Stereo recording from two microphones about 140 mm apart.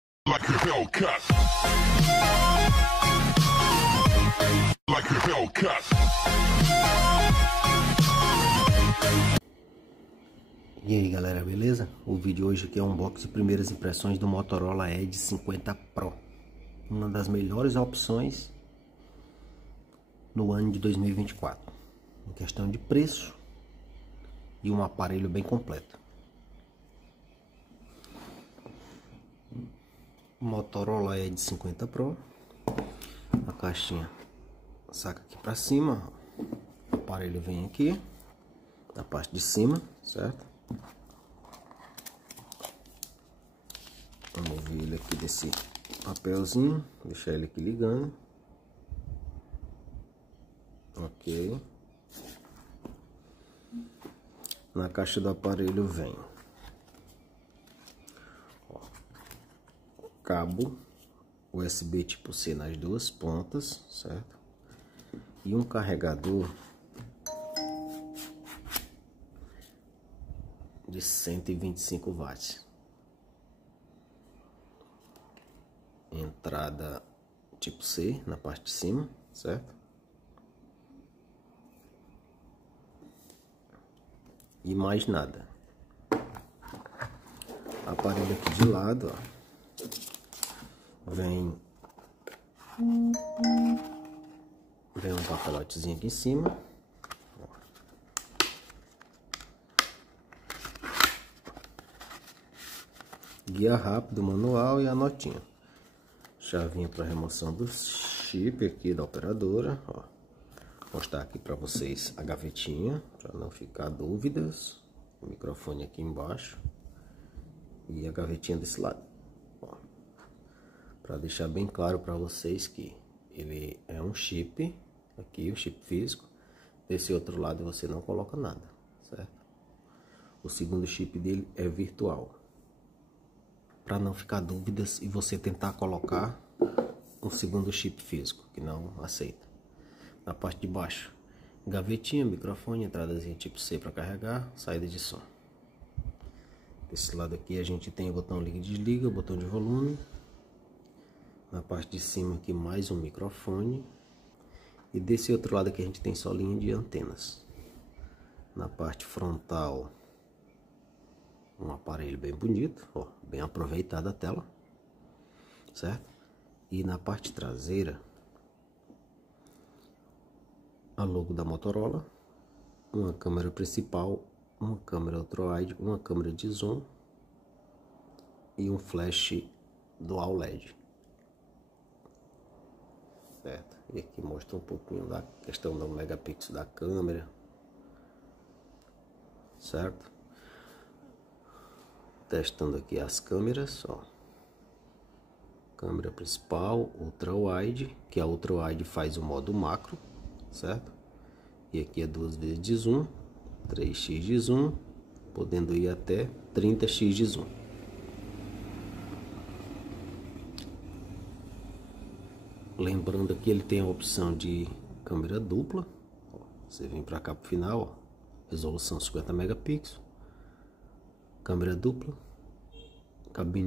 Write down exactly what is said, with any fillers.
Like a Hellcat. Like a Hellcat. E aí galera, beleza? O vídeo hoje aqui é um unboxing de primeiras impressões do Motorola Edge cinquenta Pro. Uma das melhores opções no ano de dois mil e vinte e quatro. Em questão de preço e um aparelho bem completo. Motorola Edge cinquenta Pro. A caixinha saca aqui pra cima. O aparelho vem aqui na parte de cima, certo? Vamos ver ele aqui desse papelzinho, deixar ele aqui ligando. Ok. Na caixa do aparelho vem ó, cabo U S B tipo C nas duas pontas, certo? E um carregador de cento e vinte e cinco watts. Entrada tipo C na parte de cima, certo? E mais nada. Aparelho aqui de lado, ó, vem vem um papelotezinho aqui em cima. Guia rápido, manual e a notinha. Chavinha para remoção do chip aqui da operadora, ó. Vou mostrar aqui para vocês a gavetinha, para não ficar dúvidas. O microfone aqui embaixo e a gavetinha desse lado, para deixar bem claro para vocês que ele é um chip aqui, o chip físico. Desse outro lado você não coloca nada, certo? O segundo chip dele é virtual, para não ficar dúvidas e você tentar colocar um segundo chip físico que não aceita. Na parte de baixo, gavetinha, microfone, entradazinha tipo C para carregar, saída de som. Desse lado aqui a gente tem o botão liga e desliga, o botão de volume. Na parte de cima aqui mais um microfone. E desse outro lado aqui a gente tem só linha de antenas. Na parte frontal, um aparelho bem bonito, ó, bem aproveitada a tela, certo? E na parte traseira, a logo da Motorola, uma câmera principal, uma câmera ultra-wide, uma câmera de zoom e um flash dual L E D, certo? E aqui mostra um pouquinho da questão do megapixel da câmera, certo? Testando aqui as câmeras, ó. Câmera principal, ultra-wide, que a ultra-wide faz o modo macro, certo? E aqui é duas vezes de zoom, três x de zoom, podendo ir até trinta x de zoom. Lembrando que ele tem a opção de câmera dupla. Ó, você vem para cá pro final, ó, resolução cinquenta megapixels, câmera dupla, cabine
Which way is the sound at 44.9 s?
20° right (ahead or behind).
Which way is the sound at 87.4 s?
15° right (ahead or behind).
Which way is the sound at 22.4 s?
30° right (ahead or behind).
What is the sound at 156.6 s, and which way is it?
Speech, centre (ahead or behind).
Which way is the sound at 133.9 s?
5° right (ahead or behind).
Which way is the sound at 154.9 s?
5° right (ahead or behind).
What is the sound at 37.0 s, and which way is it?
Speech, 10° right (ahead or behind).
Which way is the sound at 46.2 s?
20° right (ahead or behind).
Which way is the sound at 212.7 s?
5° right (ahead or behind).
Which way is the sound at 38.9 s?
20° right (ahead or behind).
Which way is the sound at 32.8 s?
Centre (ahead or behind).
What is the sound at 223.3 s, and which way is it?
Speech, 5° right (ahead or behind).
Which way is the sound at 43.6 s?
10° left (ahead or behind).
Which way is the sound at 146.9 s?
5° right (ahead or behind).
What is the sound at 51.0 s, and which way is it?
Speech, 20° right (ahead or behind).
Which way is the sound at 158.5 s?
Centre (ahead or behind).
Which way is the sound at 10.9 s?
30° right (ahead or behind).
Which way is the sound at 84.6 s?
15° right (ahead or behind).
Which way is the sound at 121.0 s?
10° right (ahead or behind).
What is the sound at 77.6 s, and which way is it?
Speech, centre (ahead or behind).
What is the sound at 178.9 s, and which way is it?
Speech, centre (ahead or behind).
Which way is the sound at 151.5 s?
5° right (ahead or behind).